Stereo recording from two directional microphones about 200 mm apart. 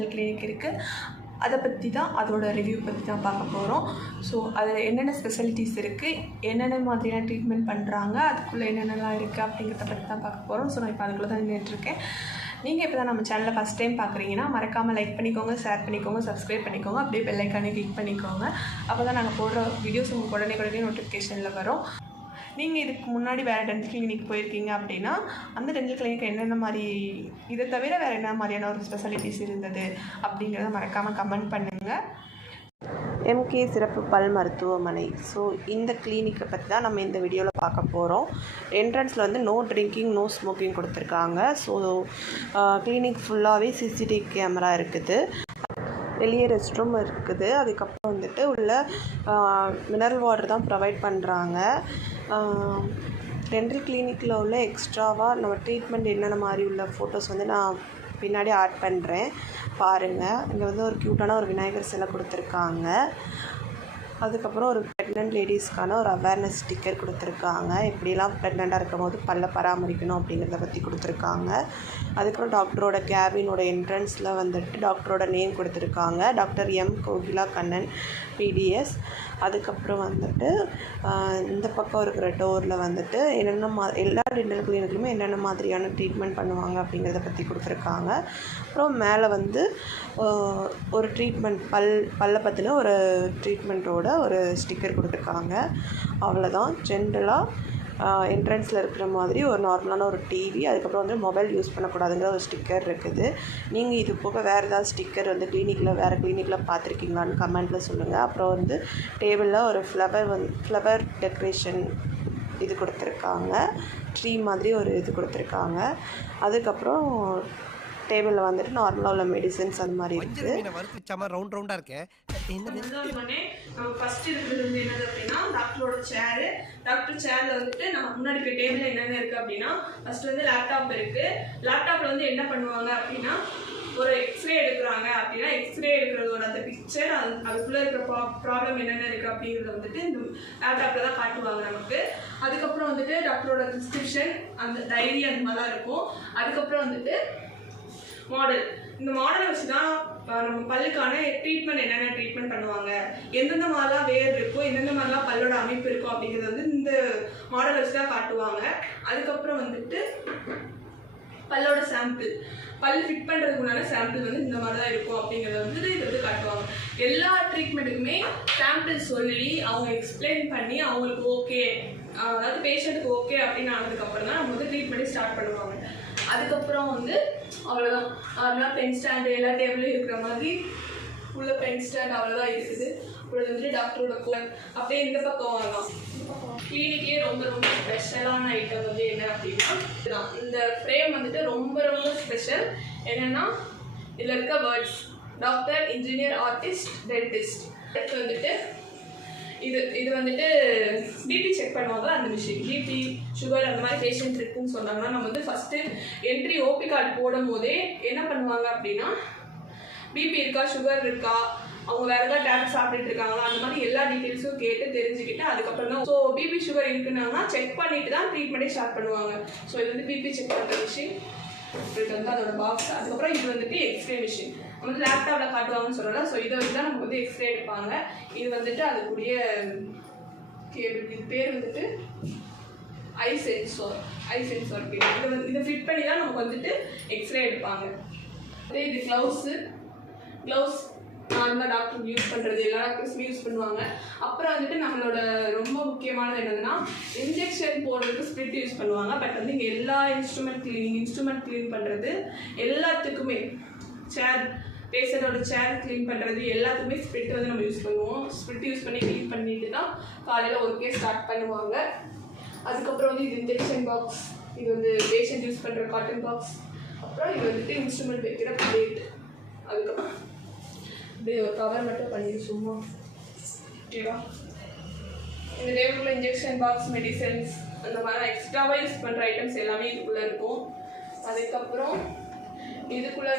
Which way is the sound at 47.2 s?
15° right (ahead or behind).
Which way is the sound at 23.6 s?
Centre (ahead or behind).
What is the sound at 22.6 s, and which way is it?
A woman's voice, centre (ahead or behind).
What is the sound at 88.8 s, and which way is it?
Speech, 15° right (ahead or behind).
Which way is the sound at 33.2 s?
15° right (ahead or behind).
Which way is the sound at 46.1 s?
20° right (ahead or behind).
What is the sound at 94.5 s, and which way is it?
Speech, 15° right (ahead or behind).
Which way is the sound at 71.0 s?
15° right (ahead or behind).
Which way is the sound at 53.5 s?
15° right (ahead or behind).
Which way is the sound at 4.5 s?
Centre (ahead or behind).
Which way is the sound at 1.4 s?
Centre (ahead or behind).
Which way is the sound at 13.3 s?
Centre (ahead or behind).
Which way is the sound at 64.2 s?
10° right (ahead or behind).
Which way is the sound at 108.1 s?
10° right (ahead or behind).